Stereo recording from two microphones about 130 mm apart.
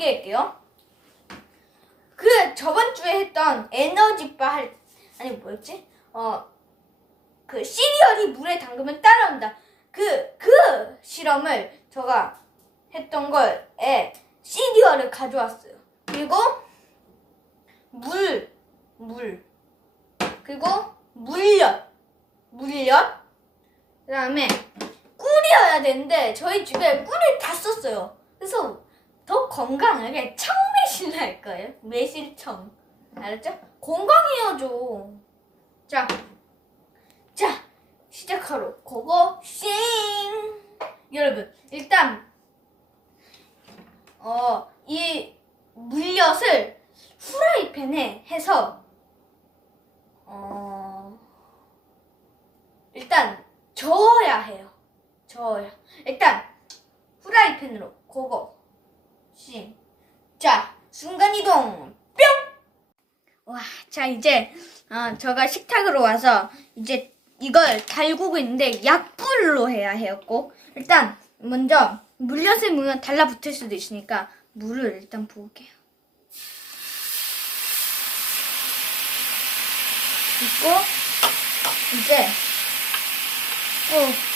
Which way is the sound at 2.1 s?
Centre (ahead or behind).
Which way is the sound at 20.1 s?
Centre (ahead or behind).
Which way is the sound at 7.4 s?
Centre (ahead or behind).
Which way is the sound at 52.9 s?
Centre (ahead or behind).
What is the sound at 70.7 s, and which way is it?
A woman's voice, 20° left (ahead or behind).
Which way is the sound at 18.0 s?
Centre (ahead or behind).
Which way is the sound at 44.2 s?
Centre (ahead or behind).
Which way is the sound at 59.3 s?
Centre (ahead or behind).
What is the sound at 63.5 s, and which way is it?
A woman's voice, centre (ahead or behind).